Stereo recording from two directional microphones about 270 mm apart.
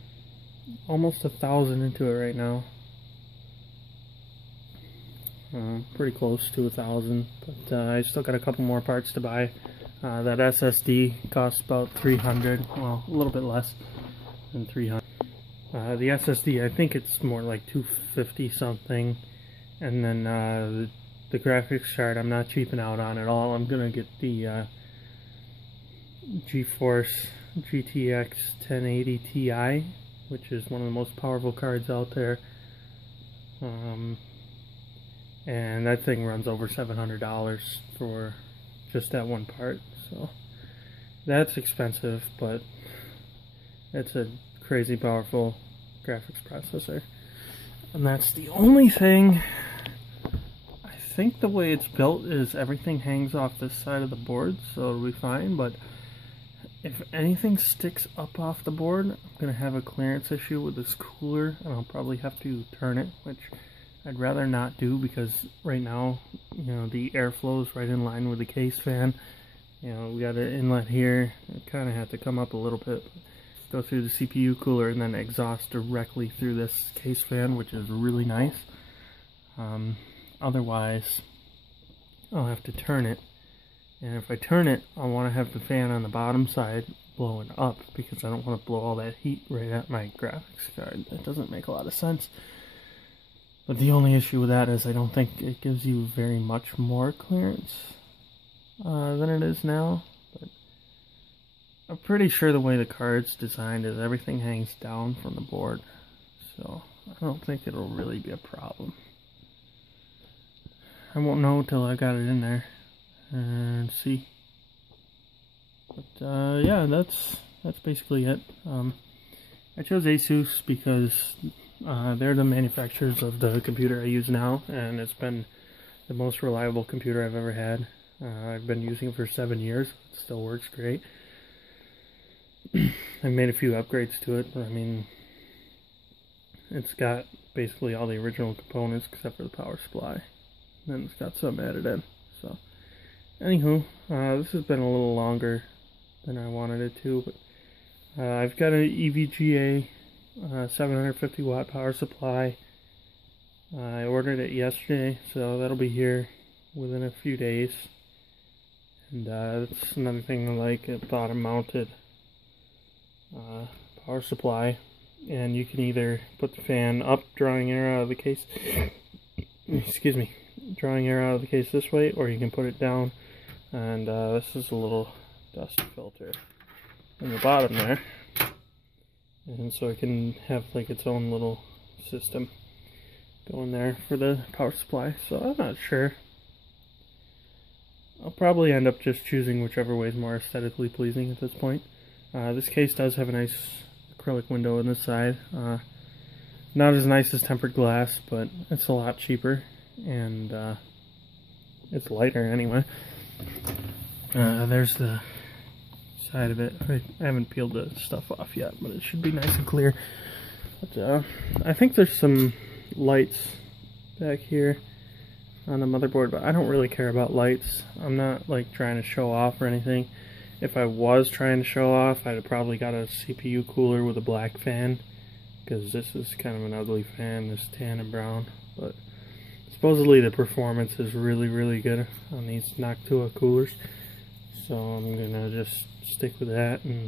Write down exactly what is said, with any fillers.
almost a thousand into it right now. Uh, pretty close to a thousand, but uh, I still got a couple more parts to buy. Uh, that S S D costs about three hundred, well, a little bit less than three hundred. Uh, the S S D, I think it's more like two fifty something, and then uh, the, the graphics card I'm not cheaping out on at all. I'm gonna get the uh, GeForce G T X ten eighty Ti, which is one of the most powerful cards out there. Um, and that thing runs over seven hundred dollars for just that one part, so that's expensive, but it's a crazy powerful graphics processor. And that's the only thing. I think the way it's built is everything hangs off this side of the board, so it'll be fine, but if anything sticks up off the board, I'm going to have a clearance issue with this cooler, and I'll probably have to turn it, which I'd rather not do, because right now, you know, the airflow is right in line with the case fan. You know, we got an inlet here. I kind of have to come up a little bit, go through the C P U cooler, and then exhaust directly through this case fan, which is really nice. Um, otherwise, I'll have to turn it. And if I turn it, I want to have the fan on the bottom side blowing up, because I don't want to blow all that heat right at my graphics card. That doesn't make a lot of sense. But the only issue with that is I don't think it gives you very much more clearance uh, than it is now. But I'm pretty sure the way the card's designed is everything hangs down from the board. So I don't think it'll really be a problem. I won't know until I got it in there and see. But uh, yeah, that's that's basically it. Um, I chose Asus because Uh, they're the manufacturers of the computer I use now, and it's been the most reliable computer I've ever had. Uh, I've been using it for seven years. It still works great. I've made a few upgrades to it, but I mean, it's got basically all the original components except for the power supply. And then it's got some added in. So, anywho, uh, this has been a little longer than I wanted it to, but uh, I've got an E V G A Uh, seven hundred fifty watt power supply. Uh, I ordered it yesterday, so that'll be here within a few days. And uh, that's another thing I like, a bottom mounted uh, power supply. And you can either put the fan up, drawing air out of the case, excuse me, drawing air out of the case this way, or you can put it down. And uh, this is a little dust filter in the bottom there. And so it can have like its own little system going there for the power supply. So I'm not sure. I'll probably end up just choosing whichever way is more aesthetically pleasing at this point. Uh, this case does have a nice acrylic window on the side. Uh, not as nice as tempered glass, but it's a lot cheaper. And uh, it's lighter anyway. Uh, there's the side of it. I haven't peeled the stuff off yet, but it should be nice and clear. But uh, I think there's some lights back here on the motherboard, but I don't really care about lights. I'm not like trying to show off or anything. If I was trying to show off, I'd have probably got a C P U cooler with a black fan, because this is kind of an ugly fan, this tan and brown. But supposedly the performance is really really good on these Noctua coolers, so I'm gonna just stick with that and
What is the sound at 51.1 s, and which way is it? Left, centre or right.
Speech, centre.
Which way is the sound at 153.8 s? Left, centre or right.
Centre.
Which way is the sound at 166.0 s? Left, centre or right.
Centre.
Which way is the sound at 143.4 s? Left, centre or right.
Centre.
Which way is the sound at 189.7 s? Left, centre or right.
Centre.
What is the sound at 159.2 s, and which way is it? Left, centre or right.
Speech, centre.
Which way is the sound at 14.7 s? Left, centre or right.
Centre.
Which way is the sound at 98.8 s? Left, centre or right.
Centre.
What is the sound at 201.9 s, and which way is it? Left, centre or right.
Speech, centre.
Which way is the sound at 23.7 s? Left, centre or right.
Centre.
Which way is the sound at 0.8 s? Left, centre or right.
Centre.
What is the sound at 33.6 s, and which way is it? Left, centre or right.
Speech, centre.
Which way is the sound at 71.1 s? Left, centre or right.
Centre.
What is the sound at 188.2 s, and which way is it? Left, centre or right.
Speech, centre.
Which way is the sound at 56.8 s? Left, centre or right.
Centre.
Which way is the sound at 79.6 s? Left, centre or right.
Centre.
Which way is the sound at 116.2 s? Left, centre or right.
Centre.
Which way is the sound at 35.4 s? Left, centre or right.
Centre.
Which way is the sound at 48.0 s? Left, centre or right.
Centre.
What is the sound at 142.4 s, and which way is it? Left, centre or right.
Speech, centre.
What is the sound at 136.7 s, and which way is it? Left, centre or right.
Speech, centre.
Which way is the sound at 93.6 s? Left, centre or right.
Centre.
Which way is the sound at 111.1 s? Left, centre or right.
Centre.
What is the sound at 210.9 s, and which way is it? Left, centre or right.
Speech, centre.